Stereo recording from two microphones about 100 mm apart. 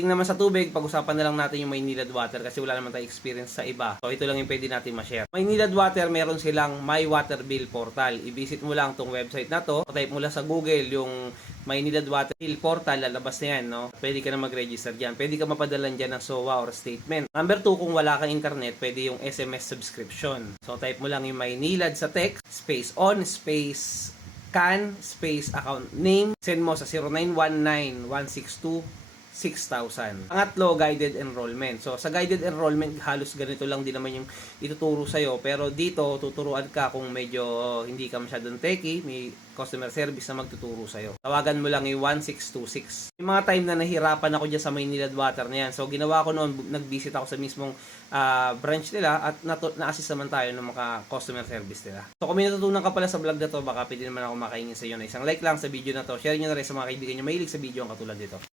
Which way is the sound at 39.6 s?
10° left (ahead or behind).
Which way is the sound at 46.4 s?
15° left (ahead or behind).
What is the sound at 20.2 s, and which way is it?
Speech, 5° left (ahead or behind).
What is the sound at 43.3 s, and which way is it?
Speech, 20° left (ahead or behind).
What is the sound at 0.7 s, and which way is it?
Speech, 5° left (ahead or behind).